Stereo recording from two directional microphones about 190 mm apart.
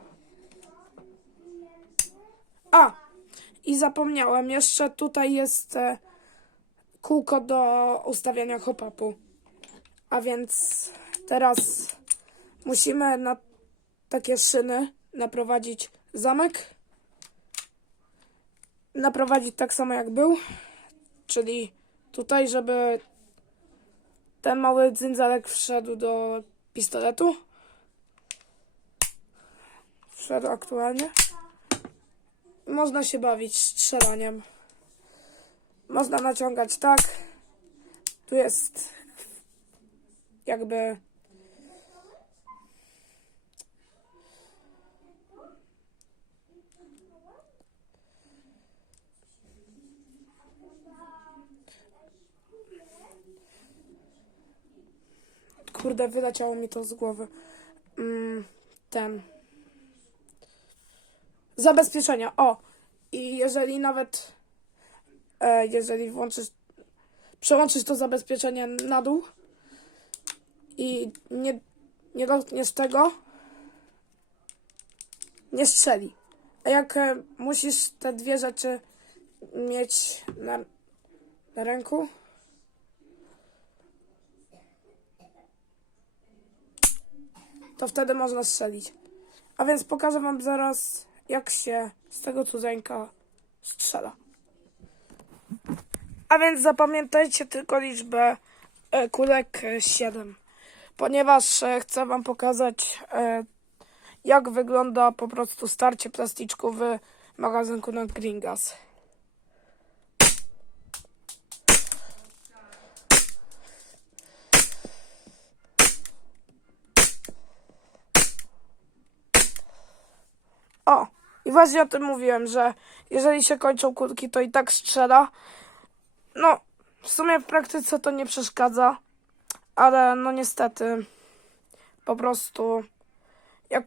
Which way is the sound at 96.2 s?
15° left (ahead or behind).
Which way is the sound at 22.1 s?
25° left (ahead or behind).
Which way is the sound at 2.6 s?
25° left (ahead or behind).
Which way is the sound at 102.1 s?
15° right (ahead or behind).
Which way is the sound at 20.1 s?
25° left (ahead or behind).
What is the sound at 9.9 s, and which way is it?
A woman's voice, 20° left (ahead or behind).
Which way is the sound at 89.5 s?
15° left (ahead or behind).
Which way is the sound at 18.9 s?
20° left (ahead or behind).